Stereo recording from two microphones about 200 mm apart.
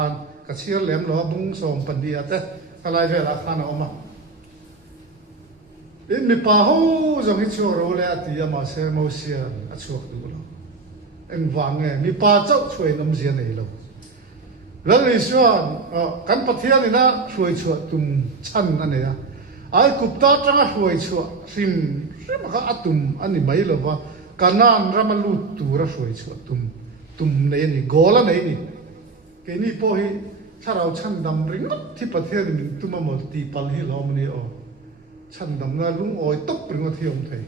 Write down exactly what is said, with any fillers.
กระเชียร์แหลมล้อบุ้งส่งปันดีแต่อะไรเวลาขานออกมาอินมีป่าหูจงฮิตชัวร์โรเลตียมาเซมอเซียนอัชวกดูแล้วเอ็งวังเงมีป่าเจ้าช่วยน้ำเสียนี่แล้วแล้วในส่วนกันปะเทียนี่นะช่วยช่วยตุ่มชั้นนั่นเองไอ้กุบตาจังช่วยช่วยริมริมก็อัตุ่มอันนี้ไม่หรอกว่าการนั่นรามันลุตัวระช่วยช่วยตุ่มตุ่มในนี่โกละในนี่แค่นี้พอให้ถ้าเราชั้นดำริงที่ประเทศนี้ตุ่มมาหมดตีปัลให้เรามันนี่อ๋อชั้นดำน่าลุงอ้อยตกเป็นว่าเที่ยวไทย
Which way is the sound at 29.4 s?
45° right (ahead or behind).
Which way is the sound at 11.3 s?
45° right (ahead or behind).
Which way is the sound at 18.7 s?
45° right (ahead or behind).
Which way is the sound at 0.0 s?
45° right (ahead or behind).